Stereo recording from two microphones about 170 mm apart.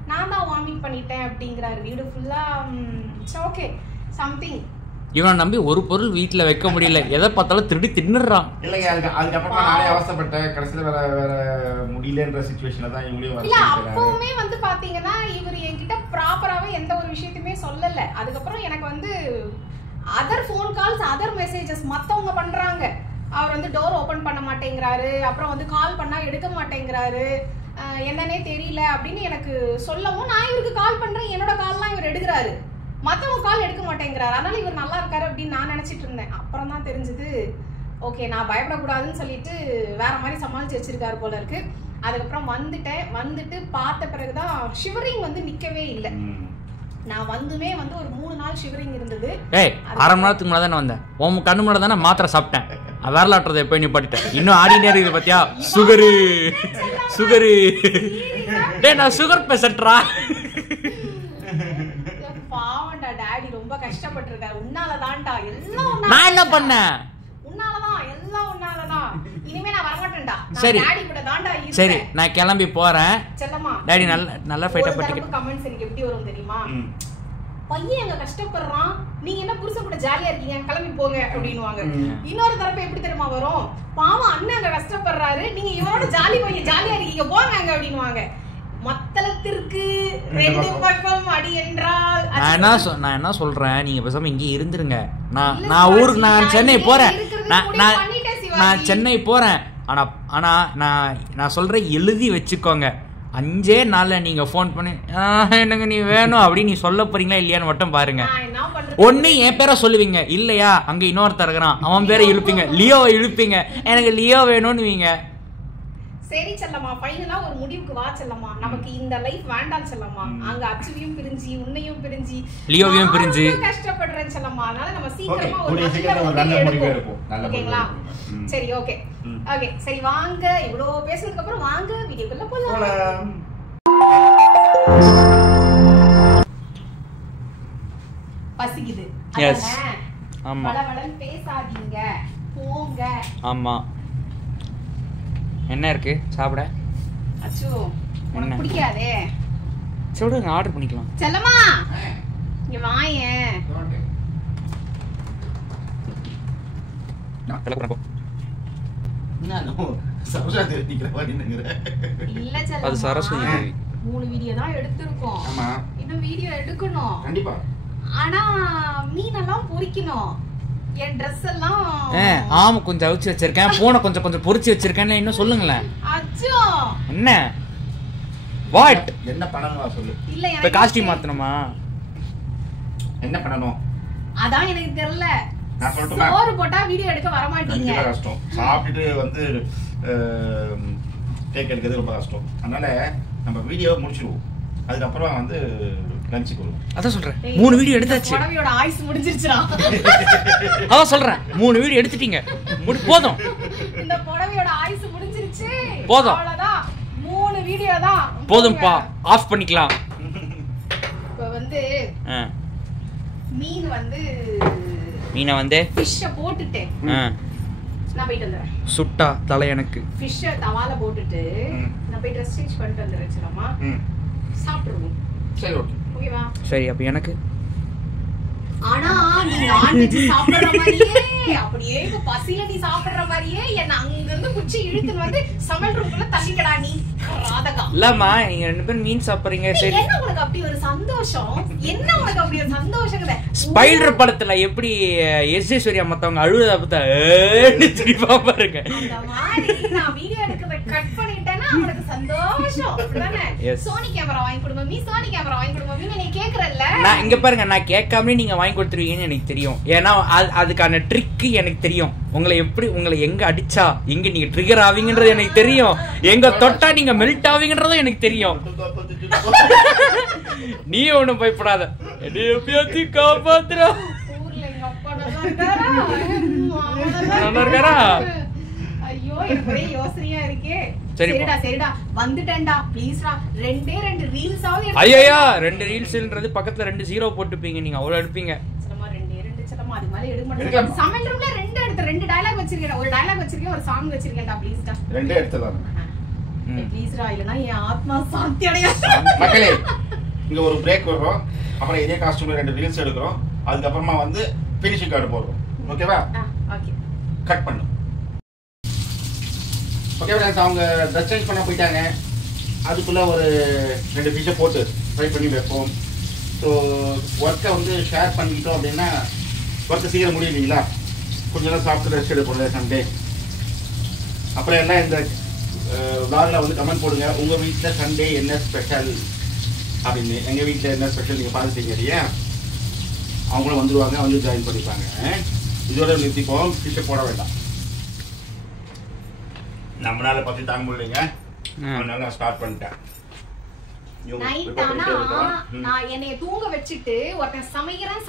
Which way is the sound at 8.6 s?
15° right (ahead or behind).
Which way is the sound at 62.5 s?
15° left (ahead or behind).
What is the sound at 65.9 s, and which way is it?
A woman's voice, 15° left (ahead or behind).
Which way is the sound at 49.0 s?
15° left (ahead or behind).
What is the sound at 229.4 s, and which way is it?
Speech, 10° left (ahead or behind).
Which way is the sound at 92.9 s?
20° left (ahead or behind).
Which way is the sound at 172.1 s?
20° left (ahead or behind).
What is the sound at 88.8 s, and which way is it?
A man's voice, 10° left (ahead or behind).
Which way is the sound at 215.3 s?
Centre (ahead or behind).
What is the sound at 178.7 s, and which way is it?
Speech, 15° left (ahead or behind).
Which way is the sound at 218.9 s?
5° left (ahead or behind).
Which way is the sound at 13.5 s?
20° left (ahead or behind).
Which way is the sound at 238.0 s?
15° left (ahead or behind).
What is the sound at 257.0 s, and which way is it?
Speech, 15° left (ahead or behind).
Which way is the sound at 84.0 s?
10° left (ahead or behind).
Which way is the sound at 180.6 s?
15° left (ahead or behind).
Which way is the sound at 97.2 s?
10° left (ahead or behind).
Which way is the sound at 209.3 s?
Centre (ahead or behind).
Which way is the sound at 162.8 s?
Centre (ahead or behind).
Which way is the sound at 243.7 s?
15° left (ahead or behind).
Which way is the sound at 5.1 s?
25° left (ahead or behind).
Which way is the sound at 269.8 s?
Centre (ahead or behind).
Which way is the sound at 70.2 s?
20° left (ahead or behind).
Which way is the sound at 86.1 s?
10° left (ahead or behind).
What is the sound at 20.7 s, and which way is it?
A man's voice, 20° left (ahead or behind).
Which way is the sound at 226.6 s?
10° left (ahead or behind).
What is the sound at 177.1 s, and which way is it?
Speech, 15° left (ahead or behind).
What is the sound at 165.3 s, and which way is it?
Speech, centre (ahead or behind).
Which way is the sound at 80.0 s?
15° left (ahead or behind).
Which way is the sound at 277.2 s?
10° left (ahead or behind).